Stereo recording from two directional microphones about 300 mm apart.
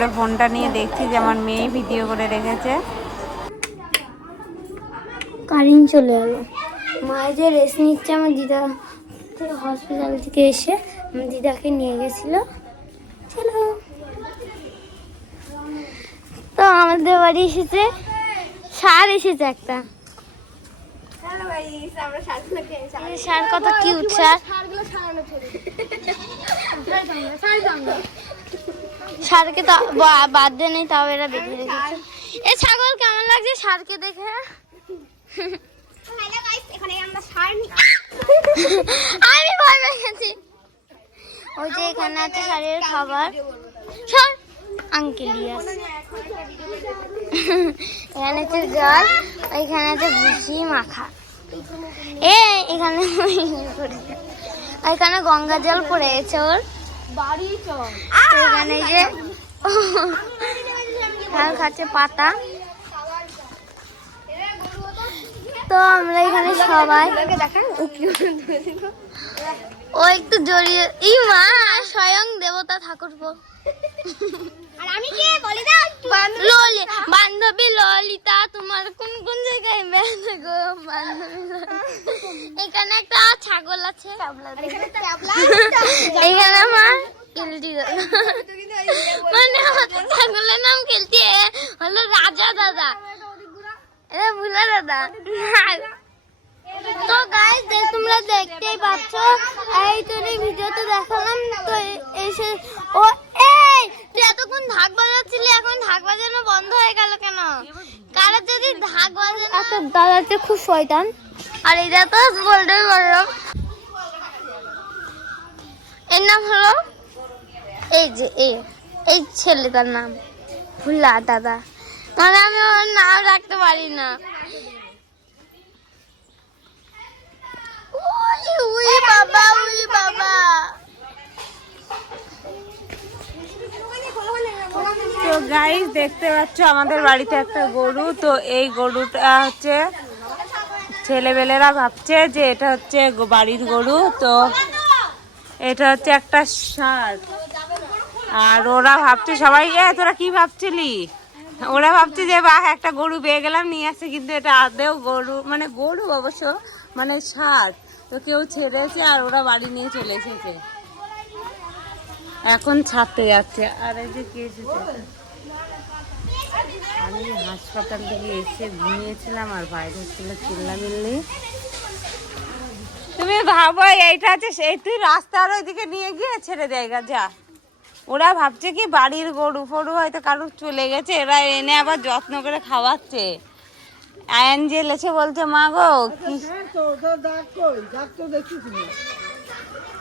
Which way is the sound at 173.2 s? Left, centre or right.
Centre.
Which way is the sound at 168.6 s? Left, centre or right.
Right.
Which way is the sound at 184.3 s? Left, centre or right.
Centre.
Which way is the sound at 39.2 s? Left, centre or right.
Centre.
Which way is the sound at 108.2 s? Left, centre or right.
Right.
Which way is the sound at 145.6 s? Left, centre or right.
Centre.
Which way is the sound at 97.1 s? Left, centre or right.
Centre.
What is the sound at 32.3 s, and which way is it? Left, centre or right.
A woman's voice, right.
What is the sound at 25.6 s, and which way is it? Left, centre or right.
Goat, right.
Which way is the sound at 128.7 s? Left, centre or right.
Centre.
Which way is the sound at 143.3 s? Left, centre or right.
Right.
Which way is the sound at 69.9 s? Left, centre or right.
Centre.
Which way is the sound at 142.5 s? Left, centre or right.
Centre.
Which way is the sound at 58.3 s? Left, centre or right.
Centre.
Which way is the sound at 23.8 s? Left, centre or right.
Centre.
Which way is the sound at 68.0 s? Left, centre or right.
Right.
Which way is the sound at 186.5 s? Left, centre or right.
Right.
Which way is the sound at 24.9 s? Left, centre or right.
Right.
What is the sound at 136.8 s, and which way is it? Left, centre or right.
Speech, centre.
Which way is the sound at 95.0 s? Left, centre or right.
Centre.